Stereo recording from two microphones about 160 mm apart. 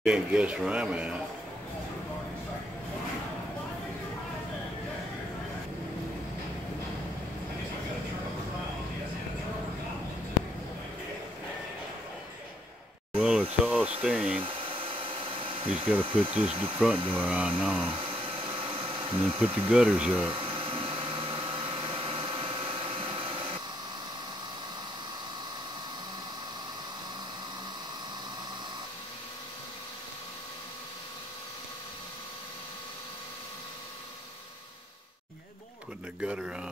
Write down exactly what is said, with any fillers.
Can't guess where I'm at. Well, it's all stained. He's got to put this front door on now, and then put the gutters up. Putting the gutter on.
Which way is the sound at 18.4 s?
35° right (ahead or behind).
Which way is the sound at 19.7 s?
5° right (ahead or behind).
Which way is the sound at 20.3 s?
35° right (ahead or behind).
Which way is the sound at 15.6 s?
35° right (ahead or behind).